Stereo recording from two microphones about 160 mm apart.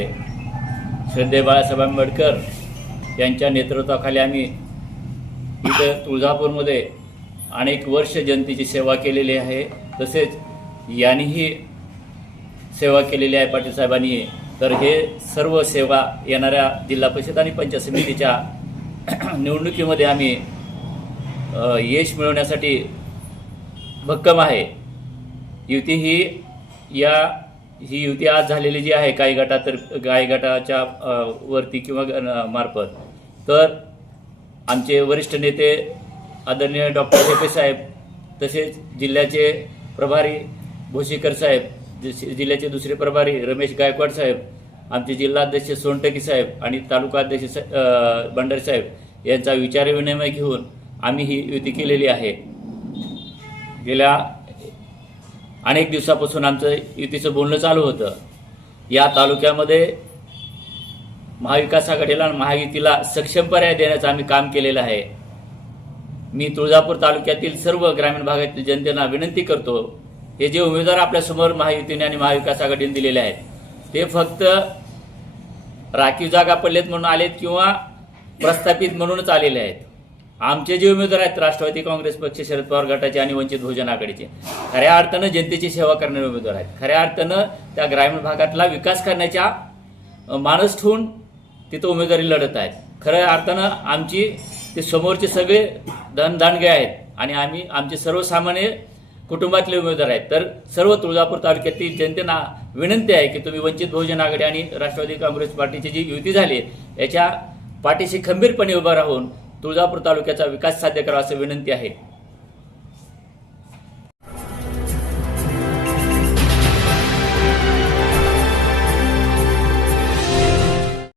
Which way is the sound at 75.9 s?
10° right (ahead or behind).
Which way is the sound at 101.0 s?
10° right (ahead or behind).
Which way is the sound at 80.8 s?
5° right (ahead or behind).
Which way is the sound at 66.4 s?
5° right (ahead or behind).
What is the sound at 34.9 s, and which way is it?
A man's voice, 5° right (ahead or behind).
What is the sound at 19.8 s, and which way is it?
Speech, 10° right (ahead or behind).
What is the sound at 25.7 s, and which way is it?
A man's voice, 10° right (ahead or behind).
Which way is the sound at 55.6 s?
5° right (ahead or behind).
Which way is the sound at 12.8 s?
10° right (ahead or behind).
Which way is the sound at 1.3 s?
10° right (ahead or behind).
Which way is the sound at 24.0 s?
5° right (ahead or behind).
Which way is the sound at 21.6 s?
5° right (ahead or behind).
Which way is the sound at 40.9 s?
10° right (ahead or behind).